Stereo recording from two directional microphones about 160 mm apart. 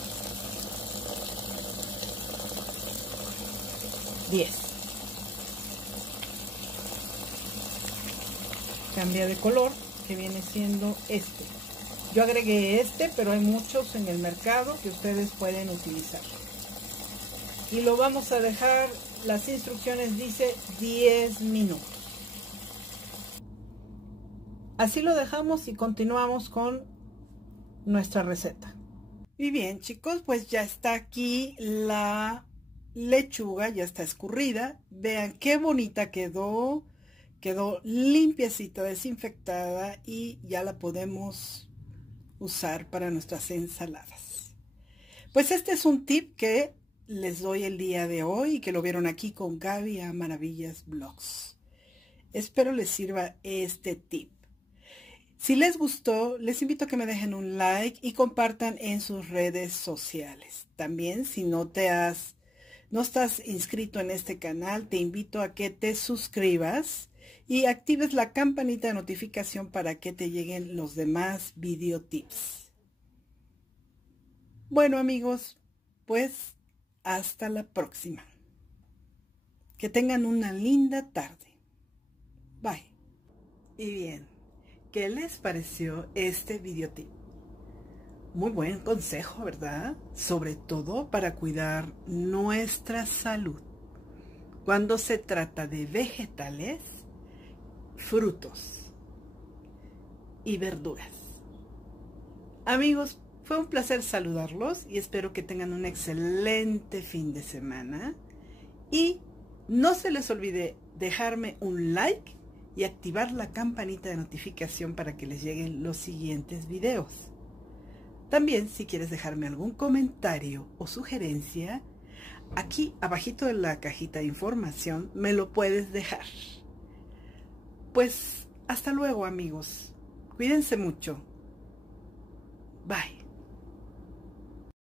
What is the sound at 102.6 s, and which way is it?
A woman's voice, 10° left (ahead or behind).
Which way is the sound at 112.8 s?
15° left (ahead or behind).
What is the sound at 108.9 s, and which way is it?
A woman's voice, 15° left (ahead or behind).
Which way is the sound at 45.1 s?
Centre (ahead or behind).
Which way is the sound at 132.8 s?
5° left (ahead or behind).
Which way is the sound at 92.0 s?
Centre (ahead or behind).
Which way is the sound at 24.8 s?
30° right (ahead or behind).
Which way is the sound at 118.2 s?
10° left (ahead or behind).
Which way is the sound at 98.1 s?
10° left (ahead or behind).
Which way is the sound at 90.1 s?
15° left (ahead or behind).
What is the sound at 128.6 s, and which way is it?
A woman's voice, 5° left (ahead or behind).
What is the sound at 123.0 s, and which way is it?
A woman's voice, 10° left (ahead or behind).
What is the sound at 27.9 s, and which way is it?
A woman's voice, 30° right (ahead or behind).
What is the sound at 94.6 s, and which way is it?
A woman's voice, 10° left (ahead or behind).